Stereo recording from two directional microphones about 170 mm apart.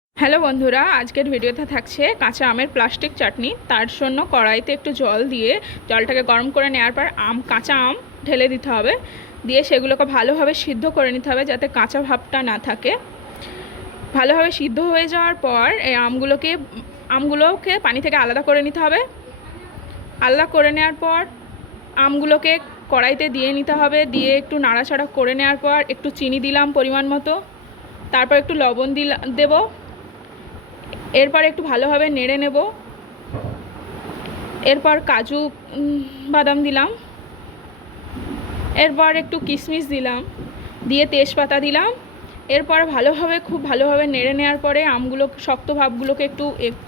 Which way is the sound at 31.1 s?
45° left (ahead or behind).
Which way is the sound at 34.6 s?
45° left (ahead or behind).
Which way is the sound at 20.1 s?
55° left (ahead or behind).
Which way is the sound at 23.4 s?
50° left (ahead or behind).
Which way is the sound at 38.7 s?
45° left (ahead or behind).